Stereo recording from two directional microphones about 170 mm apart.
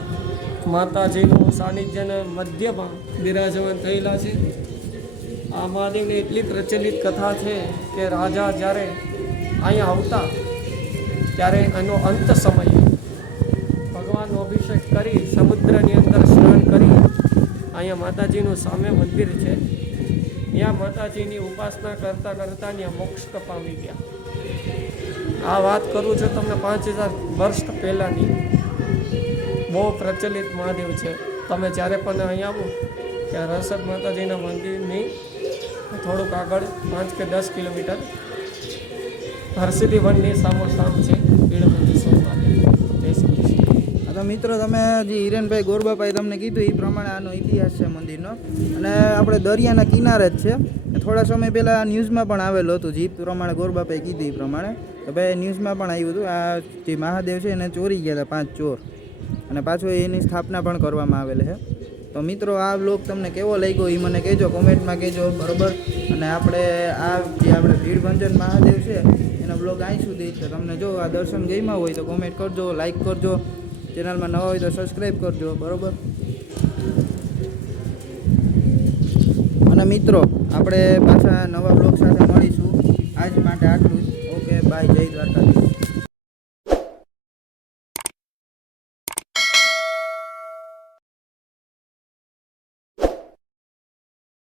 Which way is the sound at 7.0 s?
15° left (ahead or behind).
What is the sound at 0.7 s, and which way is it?
Speech, 25° right (ahead or behind).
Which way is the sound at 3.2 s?
80° left.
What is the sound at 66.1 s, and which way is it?
Music, 5° left (ahead or behind).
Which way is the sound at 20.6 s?
5° left (ahead or behind).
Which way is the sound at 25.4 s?
Centre (ahead or behind).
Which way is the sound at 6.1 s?
90° left.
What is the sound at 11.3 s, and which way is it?
Speech, centre (ahead or behind).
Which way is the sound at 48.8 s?
10° left (ahead or behind).